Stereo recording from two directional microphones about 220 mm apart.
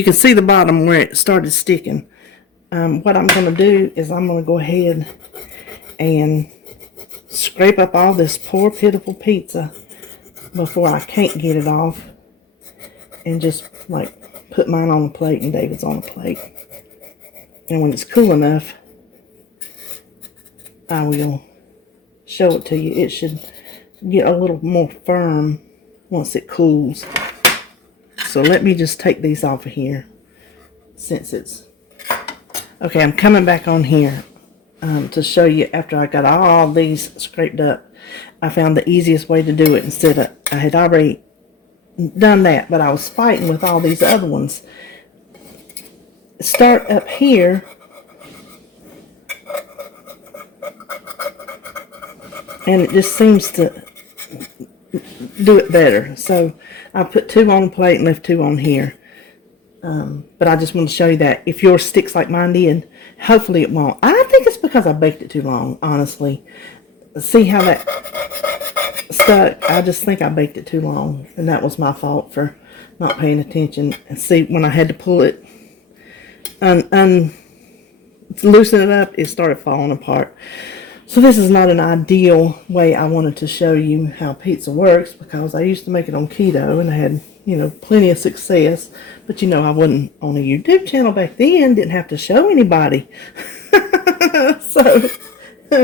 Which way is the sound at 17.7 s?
45° left (ahead or behind).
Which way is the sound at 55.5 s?
45° left (ahead or behind).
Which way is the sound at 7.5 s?
50° left (ahead or behind).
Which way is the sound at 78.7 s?
55° left (ahead or behind).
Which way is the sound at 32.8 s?
50° left (ahead or behind).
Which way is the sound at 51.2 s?
10° left (ahead or behind).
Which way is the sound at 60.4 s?
50° left (ahead or behind).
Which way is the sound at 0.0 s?
50° left (ahead or behind).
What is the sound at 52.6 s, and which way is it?
Speech, 45° left (ahead or behind).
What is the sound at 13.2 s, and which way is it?
Speech, 45° left (ahead or behind).